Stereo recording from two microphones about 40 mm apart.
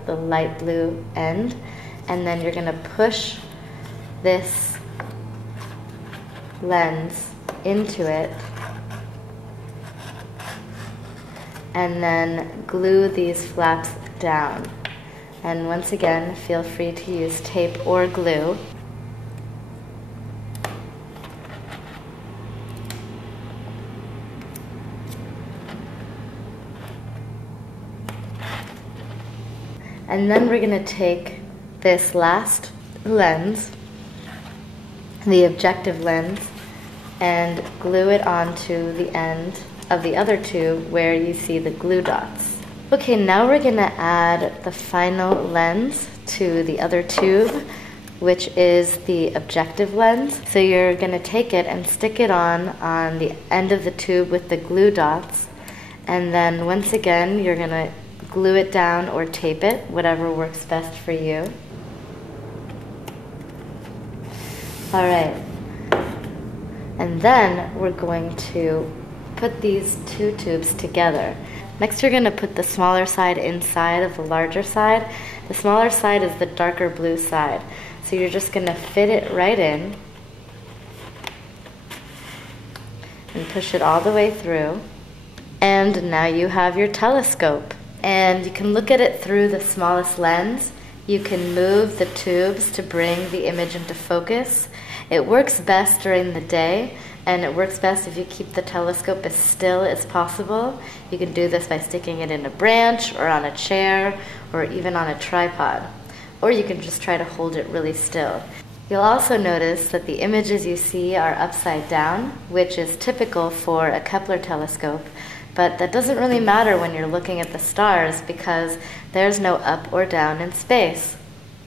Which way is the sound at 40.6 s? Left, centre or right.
Centre.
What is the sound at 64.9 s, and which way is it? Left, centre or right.
Speech, centre.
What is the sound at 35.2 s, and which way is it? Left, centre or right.
A woman's voice, centre.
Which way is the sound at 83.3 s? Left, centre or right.
Centre.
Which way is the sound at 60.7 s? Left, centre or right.
Centre.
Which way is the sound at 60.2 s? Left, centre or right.
Left.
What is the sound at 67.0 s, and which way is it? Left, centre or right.
A woman's voice, left.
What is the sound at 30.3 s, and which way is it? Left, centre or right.
A woman's voice, centre.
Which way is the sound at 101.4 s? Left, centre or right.
Centre.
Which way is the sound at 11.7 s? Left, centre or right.
Centre.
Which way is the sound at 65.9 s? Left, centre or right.
Centre.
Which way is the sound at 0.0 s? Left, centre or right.
Centre.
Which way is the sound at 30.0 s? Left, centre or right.
Left.